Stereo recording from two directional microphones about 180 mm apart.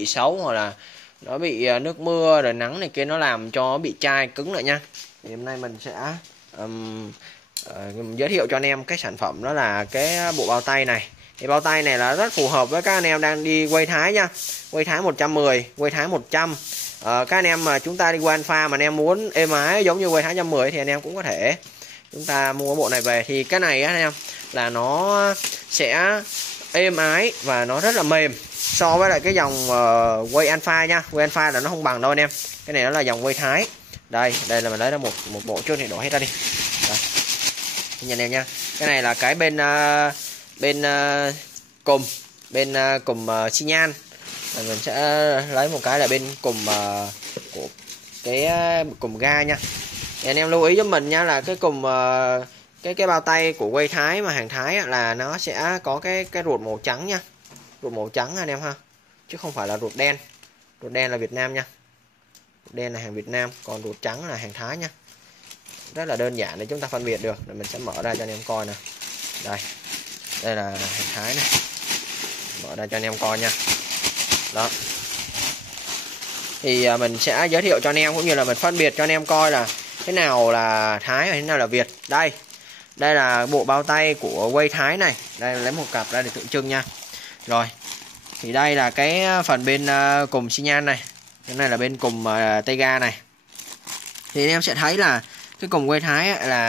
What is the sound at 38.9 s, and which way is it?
Speech, 5° right (ahead or behind).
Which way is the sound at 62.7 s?
15° right (ahead or behind).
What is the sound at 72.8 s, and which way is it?
Speech, 5° right (ahead or behind).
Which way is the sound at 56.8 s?
20° right (ahead or behind).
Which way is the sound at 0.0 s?
5° right (ahead or behind).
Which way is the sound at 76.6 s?
5° right (ahead or behind).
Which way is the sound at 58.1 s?
20° right (ahead or behind).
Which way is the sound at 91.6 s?
10° right (ahead or behind).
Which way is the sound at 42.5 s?
15° right (ahead or behind).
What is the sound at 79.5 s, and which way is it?
Speech, centre (ahead or behind).